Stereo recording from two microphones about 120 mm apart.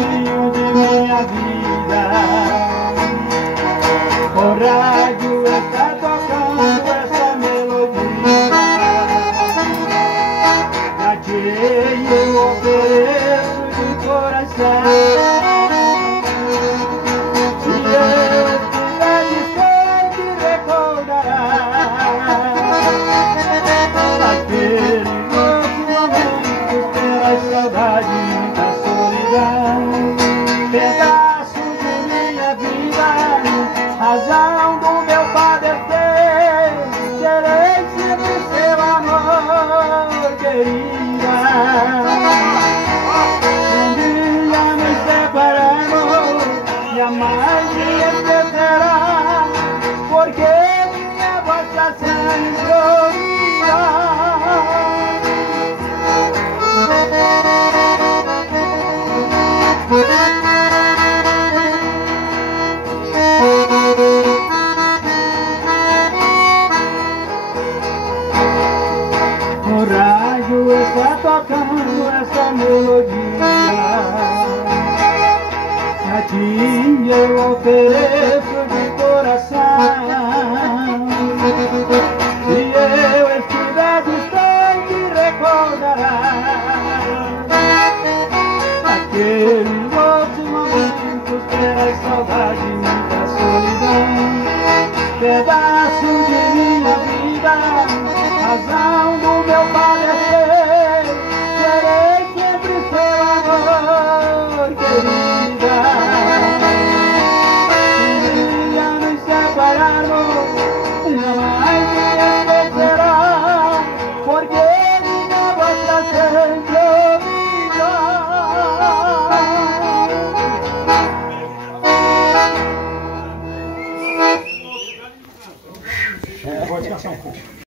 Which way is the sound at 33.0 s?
40° right (ahead or behind).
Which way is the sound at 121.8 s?
45° right (ahead or behind).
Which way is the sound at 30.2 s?
40° right (ahead or behind).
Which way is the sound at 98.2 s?
45° right (ahead or behind).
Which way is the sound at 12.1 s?
35° right (ahead or behind).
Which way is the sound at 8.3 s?
35° right (ahead or behind).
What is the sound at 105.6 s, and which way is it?
Music, 45° right (ahead or behind).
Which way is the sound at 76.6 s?
45° right (ahead or behind).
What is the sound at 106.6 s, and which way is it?
Music, 40° right (ahead or behind).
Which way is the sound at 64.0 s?
40° right (ahead or behind).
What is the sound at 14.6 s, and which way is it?
Music, 35° right (ahead or behind).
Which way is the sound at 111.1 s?
35° right (ahead or behind).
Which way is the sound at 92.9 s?
45° right (ahead or behind).